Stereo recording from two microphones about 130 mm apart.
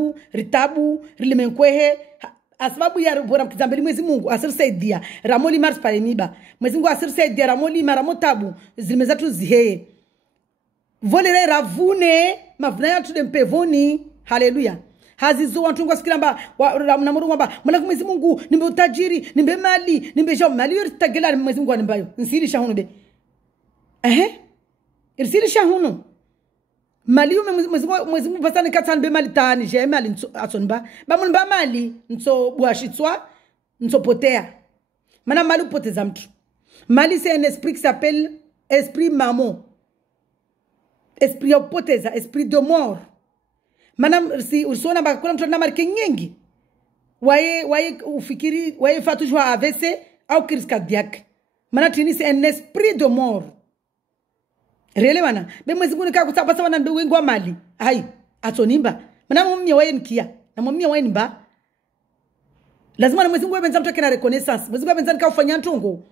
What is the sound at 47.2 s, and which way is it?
A woman's voice, 10° left (ahead or behind).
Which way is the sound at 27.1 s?
15° left (ahead or behind).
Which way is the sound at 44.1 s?
15° left (ahead or behind).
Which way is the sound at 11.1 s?
15° left (ahead or behind).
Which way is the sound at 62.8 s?
15° left (ahead or behind).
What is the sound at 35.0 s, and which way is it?
A man's voice, 15° left (ahead or behind).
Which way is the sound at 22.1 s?
10° left (ahead or behind).